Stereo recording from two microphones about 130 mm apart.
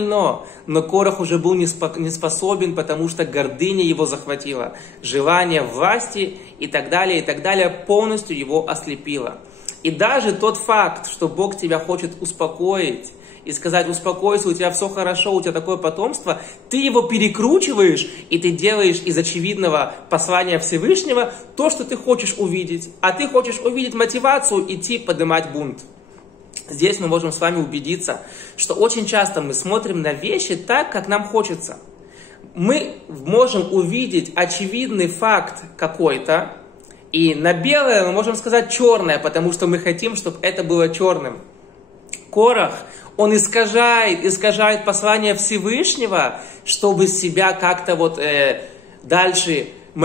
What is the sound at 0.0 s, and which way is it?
A man's voice, 15° right (ahead or behind).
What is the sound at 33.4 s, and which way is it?
A man's voice, 20° right (ahead or behind).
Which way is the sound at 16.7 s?
15° right (ahead or behind).